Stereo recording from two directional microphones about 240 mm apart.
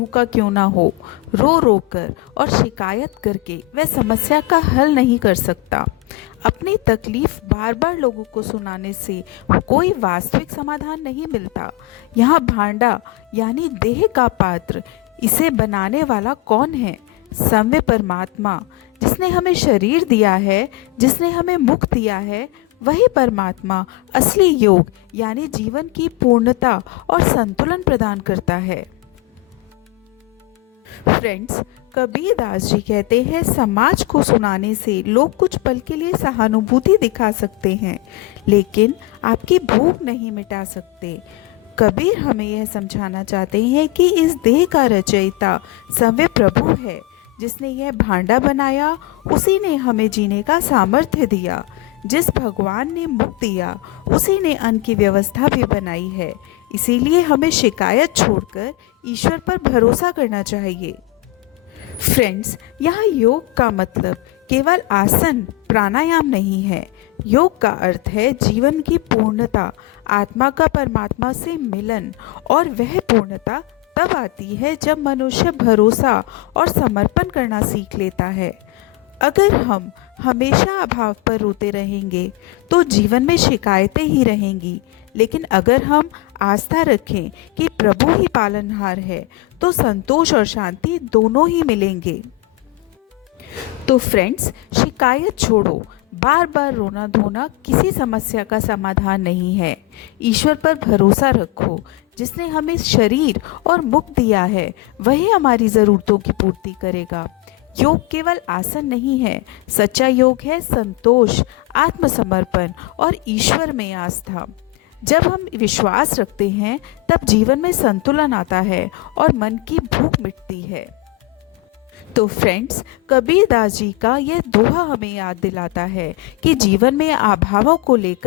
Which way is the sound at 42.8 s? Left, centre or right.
Left.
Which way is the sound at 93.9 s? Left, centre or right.
Left.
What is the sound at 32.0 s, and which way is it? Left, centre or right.
A woman's voice, left.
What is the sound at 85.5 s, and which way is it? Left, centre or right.
A woman's voice, left.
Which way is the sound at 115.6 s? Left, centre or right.
Left.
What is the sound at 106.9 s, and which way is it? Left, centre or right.
Speech, left.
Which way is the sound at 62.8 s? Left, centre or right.
Left.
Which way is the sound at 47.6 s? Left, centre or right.
Left.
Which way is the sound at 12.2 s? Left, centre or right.
Left.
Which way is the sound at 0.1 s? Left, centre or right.
Left.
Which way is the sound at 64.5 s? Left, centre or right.
Left.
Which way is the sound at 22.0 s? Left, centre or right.
Left.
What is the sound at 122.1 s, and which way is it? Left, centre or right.
Speech, left.